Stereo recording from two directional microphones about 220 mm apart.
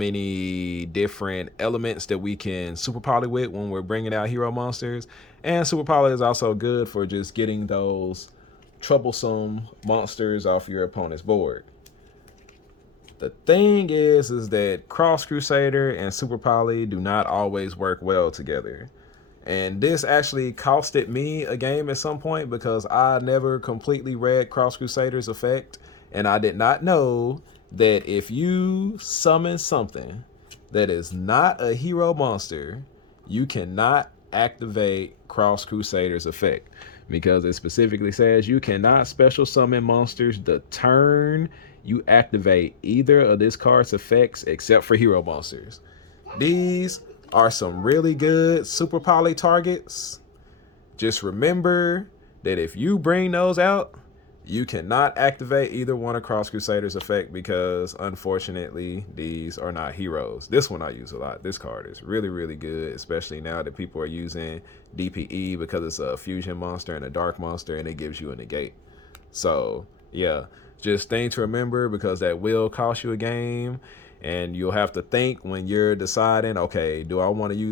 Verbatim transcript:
many different elements that we can super poly with when we're bringing out hero monsters. And super poly is also good for just getting those troublesome monsters off your opponent's board. The thing is, is that Cross Crusader and super poly do not always work well together. And this actually costed me a game at some point because I never completely read Cross Crusader's effect. And I did not know that if you summon something that is not a hero monster, you cannot activate Cross Crusader's effect, because it specifically says you cannot special summon monsters the turn you activate either of this card's effects except for hero monsters. These are some really good super poly targets. Just remember that if you bring those out, you cannot activate either one of Cross Crusader's effect, because unfortunately these are not heroes. This one I use a lot. This card is really, really good, especially now that people are using D P E because it's a fusion monster and a dark monster and it gives you a negate. So yeah, just thing to remember, because that will cost you a game and you'll have to think when you're deciding, okay, do I want to use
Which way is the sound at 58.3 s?
15° left (ahead or behind).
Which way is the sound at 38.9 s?
40° left (ahead or behind).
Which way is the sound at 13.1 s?
20° left (ahead or behind).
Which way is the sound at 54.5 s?
15° left (ahead or behind).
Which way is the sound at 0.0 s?
Centre (ahead or behind).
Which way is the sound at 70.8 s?
5° left (ahead or behind).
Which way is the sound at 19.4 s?
15° left (ahead or behind).